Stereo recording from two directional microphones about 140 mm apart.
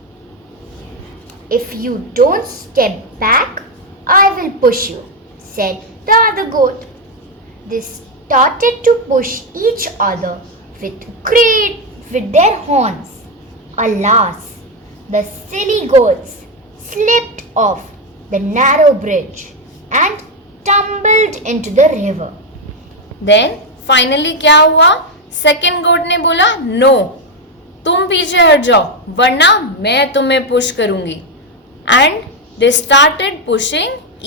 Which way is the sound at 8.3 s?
70° right (ahead or behind).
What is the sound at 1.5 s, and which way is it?
A woman's voice, 90° right.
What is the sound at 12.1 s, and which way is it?
A woman's voice, 55° right (ahead or behind).